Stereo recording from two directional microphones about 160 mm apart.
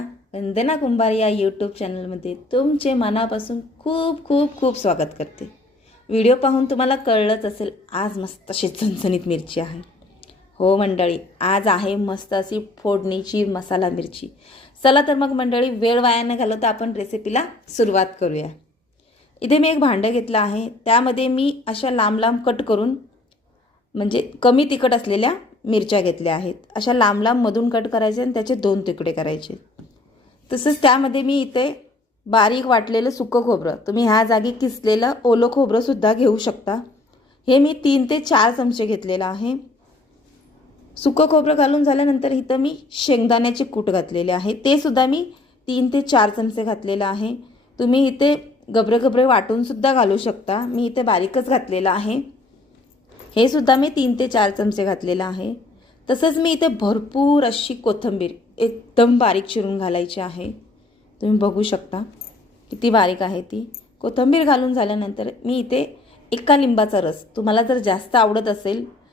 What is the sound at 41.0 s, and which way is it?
A woman's voice, 35° left (ahead or behind).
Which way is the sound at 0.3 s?
40° left (ahead or behind).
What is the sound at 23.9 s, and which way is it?
A woman's voice, 30° left (ahead or behind).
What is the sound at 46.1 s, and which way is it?
A woman's voice, 30° left (ahead or behind).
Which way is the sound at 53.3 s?
25° left (ahead or behind).